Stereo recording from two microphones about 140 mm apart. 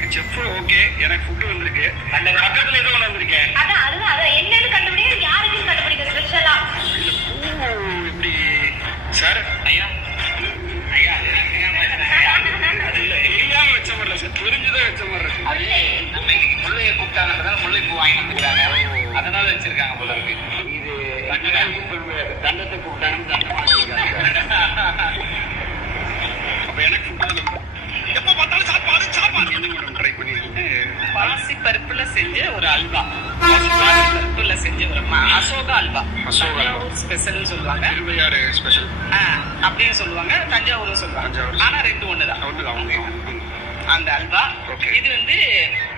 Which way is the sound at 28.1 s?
55° right (ahead or behind).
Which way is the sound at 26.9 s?
55° right (ahead or behind).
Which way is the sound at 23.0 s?
10° right (ahead or behind).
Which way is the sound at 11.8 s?
10° right (ahead or behind).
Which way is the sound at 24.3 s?
50° right (ahead or behind).